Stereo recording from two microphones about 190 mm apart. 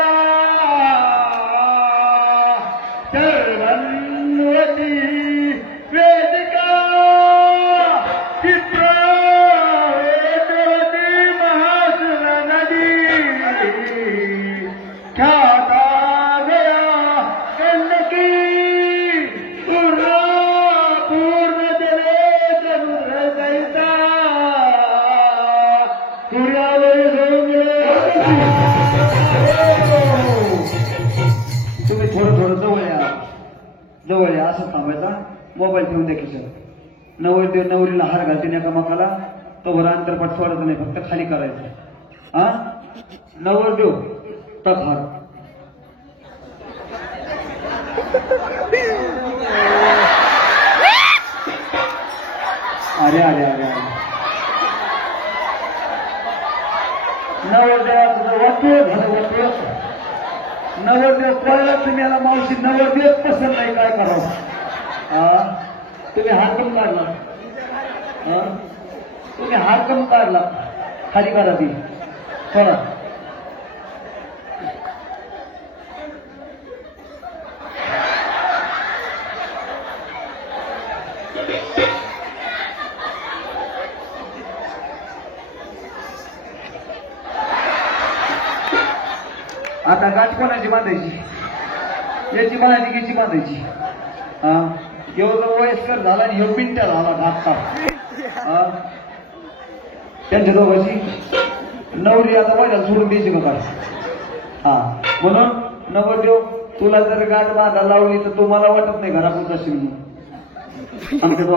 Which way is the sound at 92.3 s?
55° right (ahead or behind).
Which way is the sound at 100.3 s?
45° right (ahead or behind).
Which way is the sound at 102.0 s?
40° right (ahead or behind).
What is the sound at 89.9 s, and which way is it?
A man's voice, 65° right (ahead or behind).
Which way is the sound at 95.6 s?
45° right (ahead or behind).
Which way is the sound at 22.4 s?
50° right (ahead or behind).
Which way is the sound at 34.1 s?
45° right (ahead or behind).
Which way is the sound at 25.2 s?
45° right (ahead or behind).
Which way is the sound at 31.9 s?
50° right (ahead or behind).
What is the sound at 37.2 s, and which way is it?
A man's voice, 50° right (ahead or behind).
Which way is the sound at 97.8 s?
15° right (ahead or behind).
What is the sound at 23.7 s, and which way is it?
Music, 45° right (ahead or behind).